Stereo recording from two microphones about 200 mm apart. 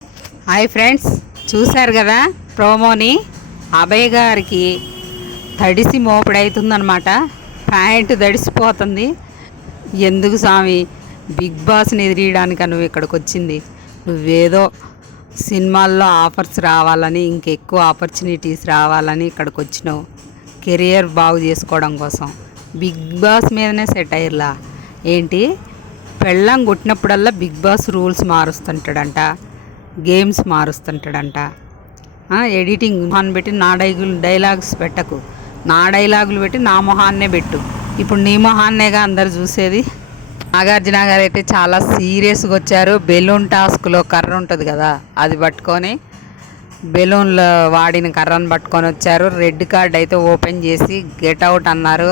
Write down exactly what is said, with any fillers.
Hi friends, చూశారు కదా ప్రోమోని. అభయ్ గారికి తడిసి మోపుడవుతుందన్నమాట. ప్యాంటు తడిసిపోతుంది. ఎందుకు స్వామి బిగ్ బాస్ని ఎదిరియడానికి నువ్వు ఇక్కడికి వచ్చింది? నువ్వేదో సినిమాల్లో ఆఫర్స్ రావాలని, ఇంకెక్కువ ఆపర్చునిటీస్ రావాలని ఇక్కడికి వచ్చినావు, కెరియర్ బాగు చేసుకోవడం కోసం. బిగ్ బాస్ మీదనే సెట్ అయ్యర్లా ఏంటి? పెళ్ళం కొట్టినప్పుడల్లా big boss rules మారుస్తుంటాడంట, games మారుస్తుంటాడంట. Editing మొహాన్ని పెట్టి నా డైగులు డైలాగ్స్ పెట్టకు, నా డైలాగులు పెట్టి నా మొహాన్నే పెట్టు. ఇప్పుడు నీ మొహాన్నేగా అందరు చూసేది. నాగార్జున గారు అయితే చాలా సీరియస్గా వచ్చారు. బెలూన్ టాస్క్లో కర్ర ఉంటుంది కదా, అది పట్టుకొని బెలూన్లో వాడిన కర్రను పట్టుకొని వచ్చారు. రెడ్ కార్డ్ అయితే ఓపెన్ చేసి గెట్ అవుట్ అన్నారు.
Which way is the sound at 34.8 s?
55° left (ahead or behind).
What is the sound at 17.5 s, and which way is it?
Speech, 55° left (ahead or behind).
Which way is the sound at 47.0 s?
55° left (ahead or behind).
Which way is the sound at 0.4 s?
50° left (ahead or behind).